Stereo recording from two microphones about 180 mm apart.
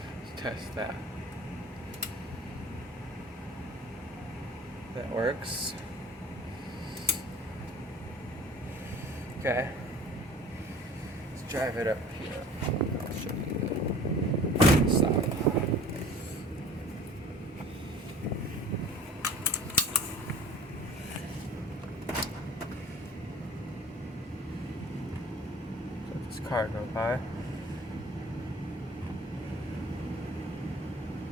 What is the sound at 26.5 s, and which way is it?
Speech, 20° left (ahead or behind).